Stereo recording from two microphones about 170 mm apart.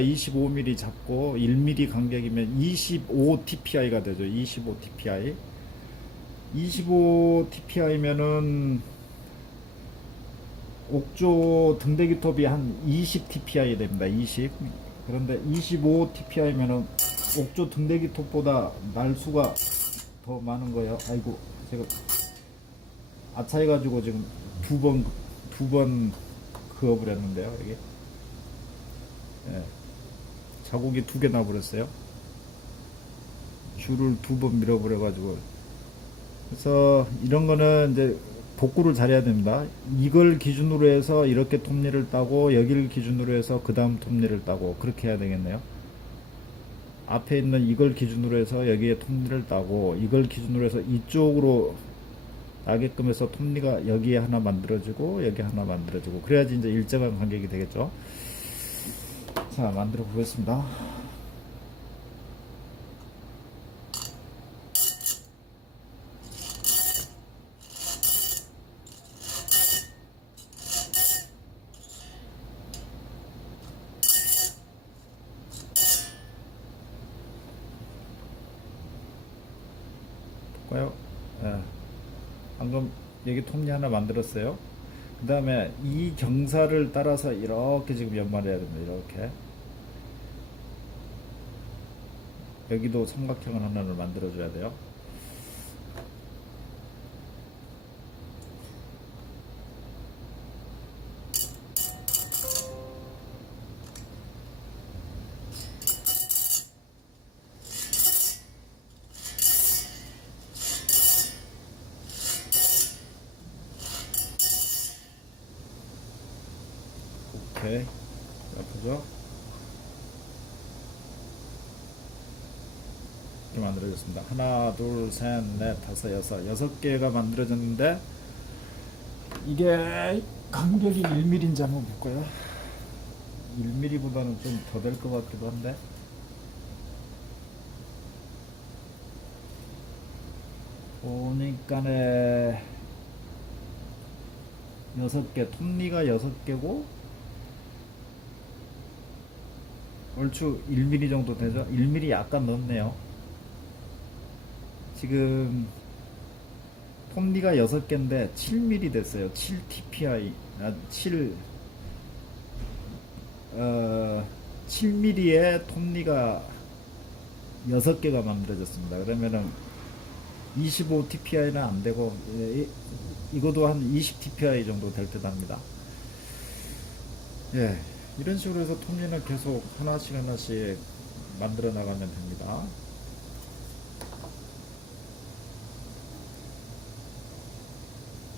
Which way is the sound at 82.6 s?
55° left (ahead or behind).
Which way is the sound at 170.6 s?
55° left (ahead or behind).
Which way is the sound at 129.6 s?
20° left (ahead or behind).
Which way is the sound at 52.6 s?
55° left (ahead or behind).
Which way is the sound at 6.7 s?
55° left (ahead or behind).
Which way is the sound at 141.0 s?
40° left (ahead or behind).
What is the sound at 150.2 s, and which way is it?
Speech, 55° left (ahead or behind).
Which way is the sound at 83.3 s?
55° left (ahead or behind).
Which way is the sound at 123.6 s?
60° left (ahead or behind).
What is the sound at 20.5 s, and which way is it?
Speech, 40° left (ahead or behind).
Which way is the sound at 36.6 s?
55° left (ahead or behind).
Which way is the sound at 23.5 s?
45° left (ahead or behind).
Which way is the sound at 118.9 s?
60° left (ahead or behind).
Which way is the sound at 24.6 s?
55° left (ahead or behind).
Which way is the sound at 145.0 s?
55° left (ahead or behind).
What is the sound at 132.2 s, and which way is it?
Speech, 55° left (ahead or behind).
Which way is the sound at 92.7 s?
55° left (ahead or behind).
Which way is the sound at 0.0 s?
55° left (ahead or behind).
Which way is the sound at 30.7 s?
60° left (ahead or behind).